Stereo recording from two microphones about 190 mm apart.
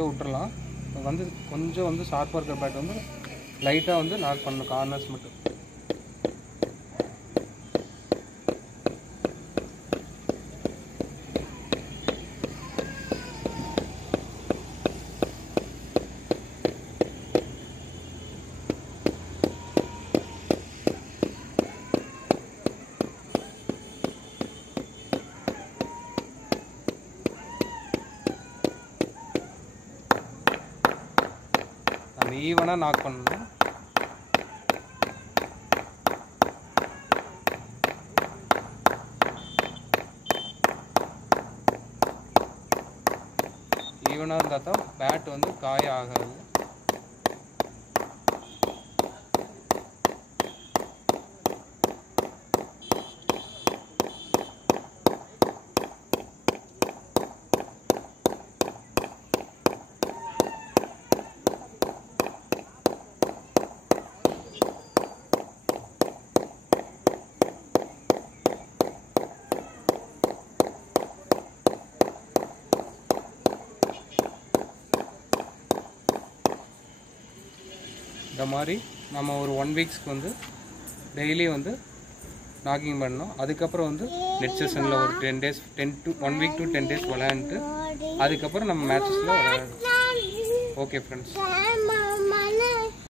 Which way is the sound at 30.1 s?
15° right (ahead or behind).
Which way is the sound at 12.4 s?
35° right (ahead or behind).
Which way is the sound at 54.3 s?
20° right (ahead or behind).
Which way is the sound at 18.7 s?
10° right (ahead or behind).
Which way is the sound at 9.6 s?
10° right (ahead or behind).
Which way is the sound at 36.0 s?
15° right (ahead or behind).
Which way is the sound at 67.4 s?
15° right (ahead or behind).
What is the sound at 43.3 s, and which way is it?
Walk, 20° right (ahead or behind).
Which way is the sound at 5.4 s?
10° right (ahead or behind).